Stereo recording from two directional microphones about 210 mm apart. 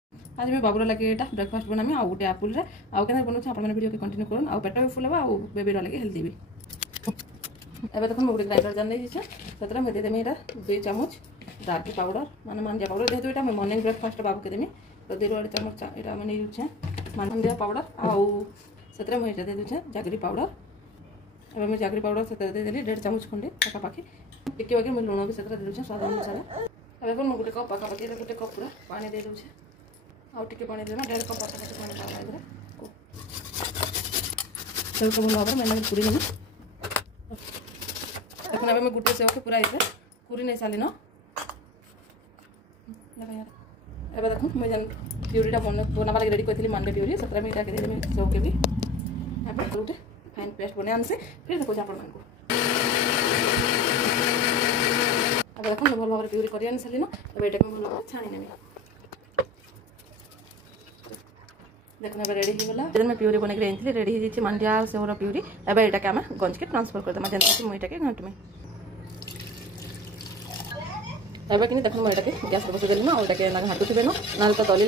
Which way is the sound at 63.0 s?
5° right (ahead or behind).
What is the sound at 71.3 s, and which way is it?
A woman's voice, 20° right (ahead or behind).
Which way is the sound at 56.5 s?
35° left (ahead or behind).